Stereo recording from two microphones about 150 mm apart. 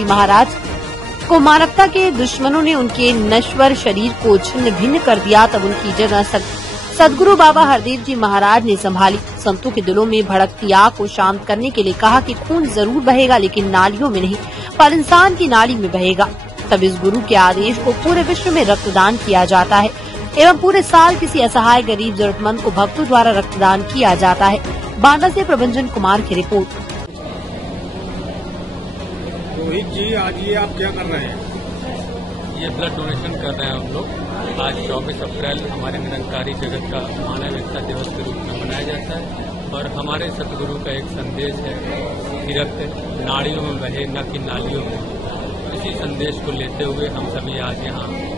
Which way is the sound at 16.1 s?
Centre (ahead or behind).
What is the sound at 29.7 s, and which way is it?
Speech, 90° right.